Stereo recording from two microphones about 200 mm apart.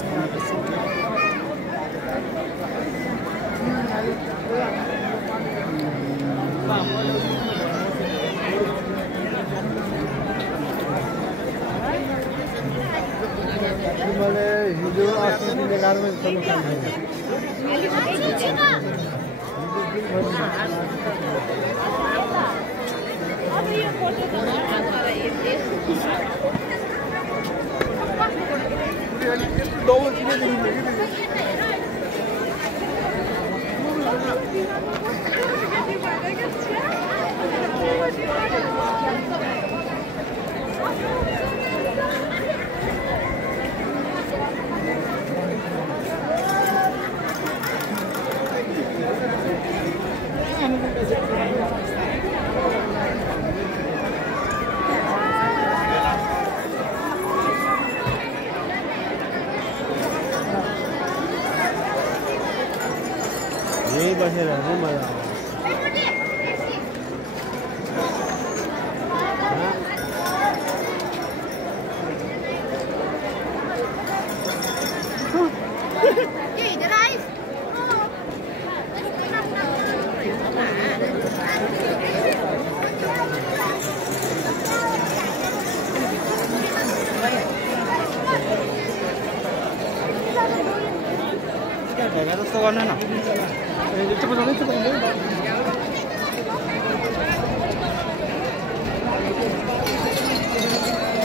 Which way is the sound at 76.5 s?
65° left (ahead or behind).